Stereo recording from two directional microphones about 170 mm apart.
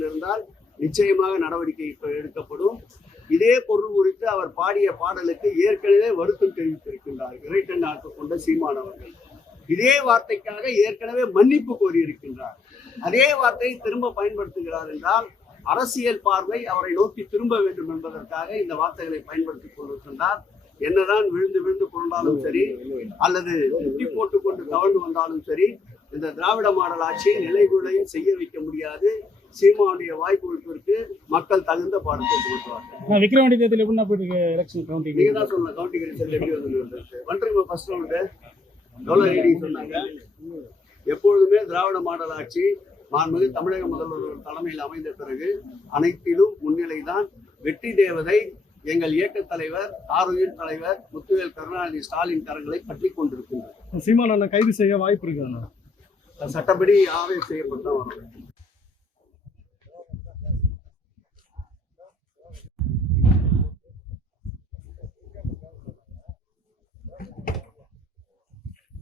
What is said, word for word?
இருந்தால் நிச்சயமாக நடவடிக்கை எடுக்கப்படும். இதே பொருள் குறித்து அவர் பாடிய பாடலுக்கு ஏற்கனவே வருத்தம் தெரிவித்திருக்கின்றார் இறைட்ட நாக்கு கொண்ட சீமானவர்கள். இதே வார்த்தைக்காக ஏற்கனவே மன்னிப்பு கோரியிருக்கின்றார். அதே வார்த்தையை திரும்ப பயன்படுத்துகிறார் என்றால் அரசியல் பார்வை அவரை நோக்கி திரும்ப வேண்டும் என்பதற்காக இந்த வார்த்தைகளை பயன்படுத்திக் கொண்டிருக்கின்றார். என்னதான் விழுந்து விழுந்து கொண்டாலும் சரி அல்லது முட்டி போட்டுக் கொண்டு தவழ்ந்து வந்தாலும் சரி இந்த திராவிட மாடல் ஆட்சியை நிலைகுலையும் செய்ய வைக்க முடியாது. சீமானுடைய வாய்ப்புகளுக்கு மக்கள் தகுந்த பாடத்தை கொடுத்துருவாங்க. விக்ரவாண்டி தேர்தல் எப்படின்னா போயிட்டு எலெக்ஷன் கவுண்டிங் நீங்க தான் சொல்லலாம். கவுண்டிங் எலெக்ஷன்ல எப்படி வந்து பண்றீங்க ஃபர்ஸ்ட் ரவுண்டு எவ்வளவு ரேட்டிங் சொன்னாங்க. எப்பொழுதுமே திராவிட மாடல் ஆட்சி மாண்புமிகு தமிழக முதல்வர் தலைமையில் அமைந்த பிறகு அனைத்திலும் முன்னிலைதான். வெற்றி தேவதை எங்கள் இயக்க தலைவர் ஆரோக்கிய தலைவர் முத்துவேல் கருணாநிதி ஸ்டாலின் கரங்களை பற்றி கொண்டிருக்கின்றனர். சீமான் கைது செய்ய வாய்ப்பு இருக்கு. சட்டப்படி ஆய்வு செய்யப்பட்ட வரும்.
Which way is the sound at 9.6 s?
5° right (ahead or behind).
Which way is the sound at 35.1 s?
5° right (ahead or behind).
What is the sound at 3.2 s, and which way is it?
A man's voice, centre (ahead or behind).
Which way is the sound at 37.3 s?
10° right (ahead or behind).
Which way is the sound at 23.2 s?
Centre (ahead or behind).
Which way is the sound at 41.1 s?
5° right (ahead or behind).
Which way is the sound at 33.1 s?
55° right (ahead or behind).